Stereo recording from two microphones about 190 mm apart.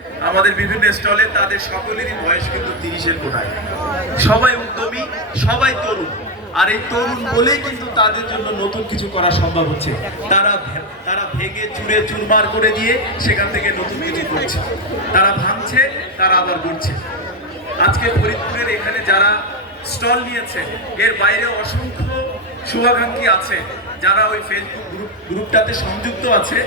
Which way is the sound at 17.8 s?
55° left (ahead or behind).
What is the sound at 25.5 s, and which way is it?
Speech, 45° left (ahead or behind).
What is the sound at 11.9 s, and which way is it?
A man's voice, 45° left (ahead or behind).